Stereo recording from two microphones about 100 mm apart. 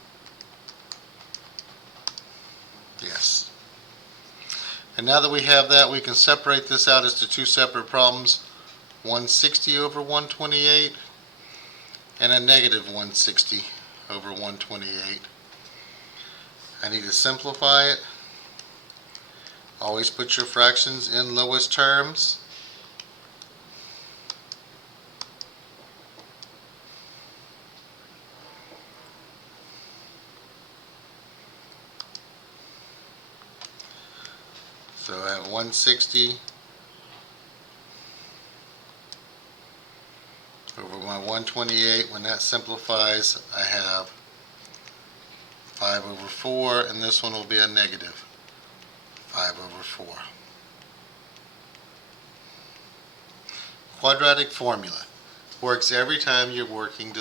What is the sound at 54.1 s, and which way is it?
Speech, 5° right (ahead or behind).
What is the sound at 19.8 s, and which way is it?
Speech, 15° right (ahead or behind).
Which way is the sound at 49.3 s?
25° right (ahead or behind).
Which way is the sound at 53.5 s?
15° right (ahead or behind).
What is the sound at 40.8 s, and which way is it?
Speech, 20° right (ahead or behind).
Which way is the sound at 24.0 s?
25° right (ahead or behind).